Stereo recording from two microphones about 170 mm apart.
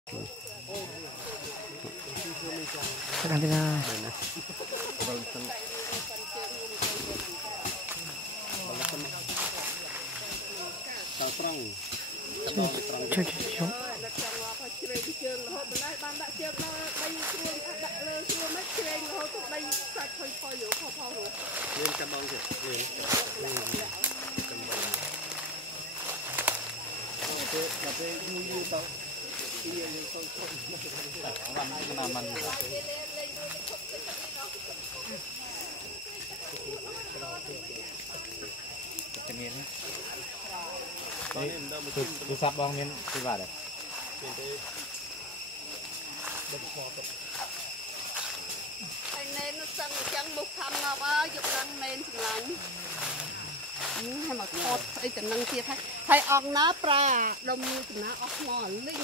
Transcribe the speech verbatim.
Tekan tekan. Chơi chơi chơi. Tôi sắp bong miếng tôi vào đấy. Anh nên nó sang trắng bốc thăm ngọc ơi, dục năng nên chừng lạnh. Hay mà cột, ấy chừng năng kia thay. Thay ong ná pra, đông như chừng ná ốc mò linh.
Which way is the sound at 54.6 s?
5° right (ahead or behind).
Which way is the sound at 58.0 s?
70° right (ahead or behind).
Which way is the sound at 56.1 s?
15° right (ahead or behind).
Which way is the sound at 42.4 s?
30° left (ahead or behind).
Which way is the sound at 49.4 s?
Centre (ahead or behind).